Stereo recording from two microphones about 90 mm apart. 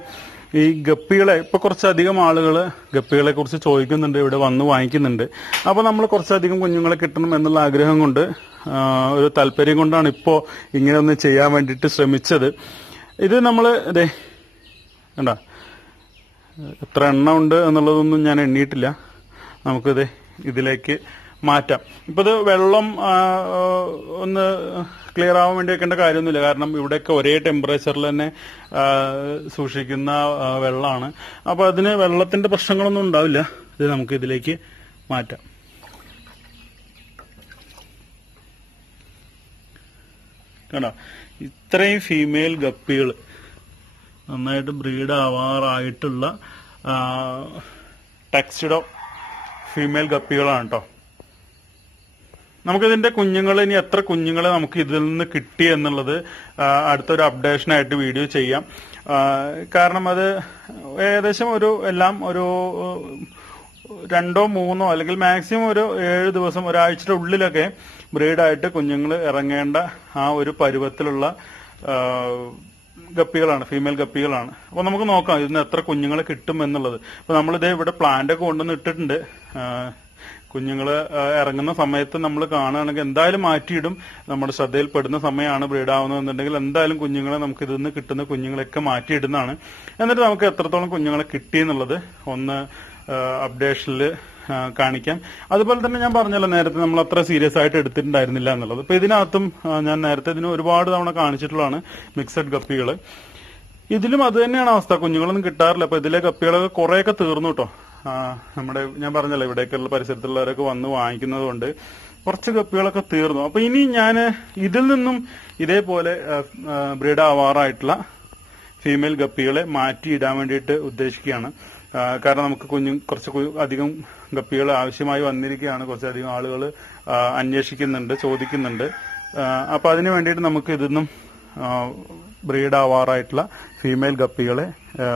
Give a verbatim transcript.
ഈ ഗപ്പികളെ ഇപ്പൊ കുറച്ചധികം ആളുകൾ ഗപ്പികളെ കുറിച്ച് ചോദിക്കുന്നുണ്ട്, ഇവിടെ വന്ന് വാങ്ങിക്കുന്നുണ്ട്. അപ്പോൾ നമ്മൾ കുറച്ചധികം കുഞ്ഞുങ്ങളെ കിട്ടണം എന്നുള്ള ആഗ്രഹം കൊണ്ട്, ഒരു താല്പര്യം കൊണ്ടാണ് ഇപ്പോൾ ഇങ്ങനെ ഒന്ന് ചെയ്യാൻ വേണ്ടിയിട്ട് ശ്രമിച്ചത്. ഇത് നമ്മൾ അതെ കണ്ട എത്ര എണ്ണം ഉണ്ട് എന്നുള്ളതൊന്നും ഞാൻ എണ്ണിയിട്ടില്ല. നമുക്കിത് ഇതിലേക്ക് മാറ്റാം. ഇപ്പൊ ഇത് വെള്ളം ഒന്ന് ക്ലിയർ ആവാൻ വേണ്ടി വെക്കേണ്ട കാര്യമൊന്നുമില്ല, കാരണം ഇവിടെയൊക്കെ ഒരേ ടെമ്പറേച്ചറിൽ തന്നെ സൂക്ഷിക്കുന്ന വെള്ളമാണ്. അപ്പൊ അതിന് വെള്ളത്തിന്റെ പ്രശ്നങ്ങളൊന്നും ഉണ്ടാവില്ല. ഇത് നമുക്ക് ഇതിലേക്ക് മാറ്റാം. കണ്ടോ, ഇത്രയും ഫീമെയിൽ ഗപ്പികൾ നന്നായിട്ട് ബ്രീഡ് ആവാറായിട്ടുള്ള ടക്സിഡോ ഫീമെയിൽ ഗപ്പികളാണ് കേട്ടോ. നമുക്കിതിന്റെ കുഞ്ഞുങ്ങൾ, ഇനി എത്ര കുഞ്ഞുങ്ങളെ നമുക്ക് ഇതിൽ നിന്ന് കിട്ടി എന്നുള്ളത് അടുത്തൊരു അപ്ഡേഷനായിട്ട് വീഡിയോ ചെയ്യാം. കാരണം അത് ഏകദേശം ഒരു എല്ലാം ഒരു രണ്ടോ മൂന്നോ അല്ലെങ്കിൽ മാക്സിമം ഒരു ഏഴ് ദിവസം ഒരാഴ്ചയുടെ ഉള്ളിലൊക്കെ ബ്രീഡായിട്ട് കുഞ്ഞുങ്ങൾ ഇറങ്ങേണ്ട ആ ഒരു പരുവത്തിലുള്ള ഗപ്പികളാണ്, ഫീമെയിൽ ഗപ്പികളാണ്. അപ്പൊ നമുക്ക് നോക്കാം ഇതിന് എത്ര കുഞ്ഞുങ്ങളെ കിട്ടും എന്നുള്ളത്. അപ്പൊ നമ്മളിതേ ഇവിടെ പ്ലാന്റ് ഒക്കെ കൊണ്ടുവന്ന് ഇട്ടിട്ടുണ്ട്. കുഞ്ഞുങ്ങള് ഇറങ്ങുന്ന സമയത്ത് നമ്മൾ കാണുകയാണെങ്കിൽ എന്തായാലും മാറ്റിയിടും. നമ്മുടെ ശ്രദ്ധയിൽപ്പെടുന്ന സമയമാണ് ബ്രീഡ് ആവുന്നതെന്നുണ്ടെങ്കിൽ എന്തായാലും കുഞ്ഞുങ്ങളെ നമുക്ക് ഇതിൽ നിന്ന് കിട്ടുന്ന കുഞ്ഞുങ്ങളെയൊക്കെ മാറ്റിയിടുന്നതാണ്. എന്നിട്ട് നമുക്ക് എത്രത്തോളം കുഞ്ഞുങ്ങളെ കിട്ടി എന്നുള്ളത് ഒന്ന് അപ്ഡേഷനിൽ കാണിക്കാം. അതുപോലെ തന്നെ ഞാൻ പറഞ്ഞല്ലോ നേരത്തെ നമ്മൾ അത്ര സീരിയസ് ആയിട്ട് എടുത്തിട്ടുണ്ടായിരുന്നില്ല എന്നുള്ളത്. ഇപ്പൊ ഇതിനകത്തും ഞാൻ നേരത്തെ ഇതിന് ഒരുപാട് തവണ കാണിച്ചിട്ടുള്ളതാണ് മിക്സഡ് ഗപ്പികള്. ഇതിലും അത് തന്നെയാണ് അവസ്ഥ, കുഞ്ഞുങ്ങളൊന്നും കിട്ടാറില്ല. അപ്പൊ ഇതിലെ ഗപ്പികളൊക്കെ കുറെയൊക്കെ തീർന്നു കേട്ടോ. നമ്മുടെ ഞാൻ പറഞ്ഞല്ലോ ഇവിടേക്കുള്ള പരിസരത്തുള്ളവരൊക്കെ വന്ന് വാങ്ങിക്കുന്നത് കൊണ്ട് കുറച്ച് ഗപ്പികളൊക്കെ തീർന്നു. അപ്പൊ ഇനി ഞാൻ ഇതിൽ നിന്നും ഇതേപോലെ ബ്രീഡ് ആവാറായിട്ടുള്ള ഫീമെയിൽ ഗപ്പികളെ മാറ്റിയിടാൻ വേണ്ടിയിട്ട് ഉദ്ദേശിക്കുകയാണ്. കാരണം നമുക്ക് കുഞ്ഞു കുറച്ച് അധികം ഗപ്പികൾ ആവശ്യമായി വന്നിരിക്കുകയാണ്. കുറച്ചധികം ആളുകൾ അന്വേഷിക്കുന്നുണ്ട്, ചോദിക്കുന്നുണ്ട്. അപ്പൊ അതിന് വേണ്ടിയിട്ട് നമുക്ക് ഇതിന്നും ബ്രീഡ് ആവാറായിട്ടുള്ള ഫീമെയിൽ ഗപ്പികളെ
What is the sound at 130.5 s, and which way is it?
Speech, 10° right (ahead or behind).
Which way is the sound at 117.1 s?
5° right (ahead or behind).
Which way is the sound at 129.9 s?
35° right (ahead or behind).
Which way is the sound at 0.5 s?
10° right (ahead or behind).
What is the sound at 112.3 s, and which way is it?
A man's voice, 25° right (ahead or behind).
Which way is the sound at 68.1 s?
Centre (ahead or behind).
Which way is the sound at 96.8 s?
5° right (ahead or behind).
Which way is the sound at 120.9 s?
25° right (ahead or behind).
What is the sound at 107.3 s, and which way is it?
A man's voice, 5° right (ahead or behind).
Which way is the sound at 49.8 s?
15° right (ahead or behind).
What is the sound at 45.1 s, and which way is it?
Speech, centre (ahead or behind).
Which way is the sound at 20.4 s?
15° right (ahead or behind).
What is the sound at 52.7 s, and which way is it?
Speech, 5° right (ahead or behind).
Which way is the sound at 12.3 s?
Centre (ahead or behind).